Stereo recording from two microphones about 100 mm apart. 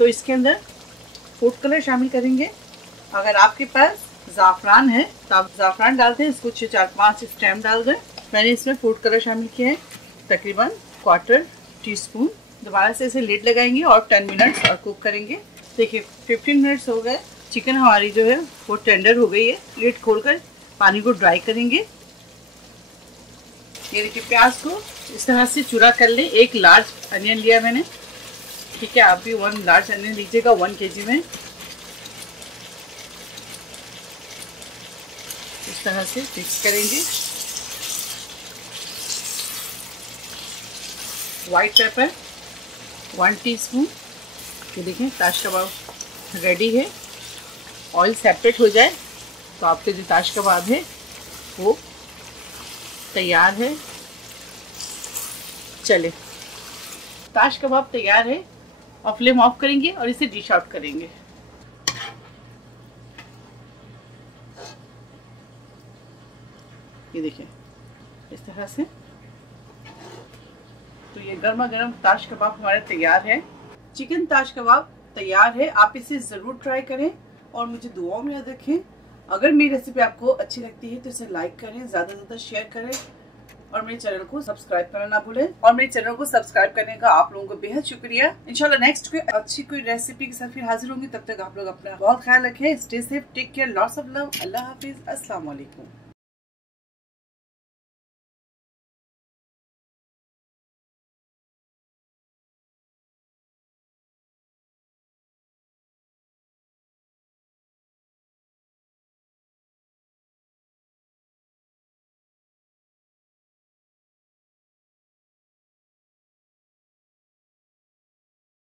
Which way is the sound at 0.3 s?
70° left (ahead or behind).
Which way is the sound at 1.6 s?
40° left (ahead or behind).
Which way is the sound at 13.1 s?
65° left (ahead or behind).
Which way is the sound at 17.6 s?
55° left (ahead or behind).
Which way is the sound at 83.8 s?
45° left (ahead or behind).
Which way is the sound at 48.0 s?
80° left.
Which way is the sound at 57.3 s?
55° left (ahead or behind).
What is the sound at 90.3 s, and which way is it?
A woman's voice, 45° left (ahead or behind).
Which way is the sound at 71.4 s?
55° left (ahead or behind).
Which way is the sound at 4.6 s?
65° left (ahead or behind).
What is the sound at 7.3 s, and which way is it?
A woman's voice, 60° left (ahead or behind).